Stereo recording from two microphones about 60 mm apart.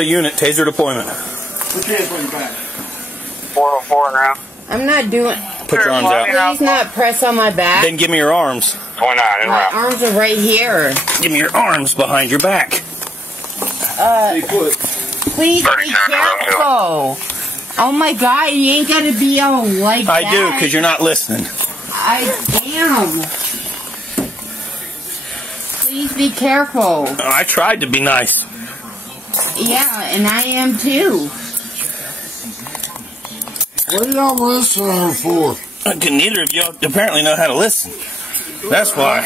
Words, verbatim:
Unit, taser deployment. Put your hands on your back. four oh four now. I'm not doing... Put your arms out. Please not press on my back. Then give me your arms. twenty-nine and my around. Arms are right here. Give me your arms behind your back. Uh, please be careful. Oh my God, you ain't gotta be all like that. I do, because you're not listening. I am. Please be careful. I tried to be nice. Yeah, and I am too. What are y'all listening for? Neither of y'all apparently know how to listen. That's why.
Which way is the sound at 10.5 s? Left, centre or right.
Centre.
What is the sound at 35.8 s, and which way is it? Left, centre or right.
A man's voice, centre.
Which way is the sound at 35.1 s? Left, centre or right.
Centre.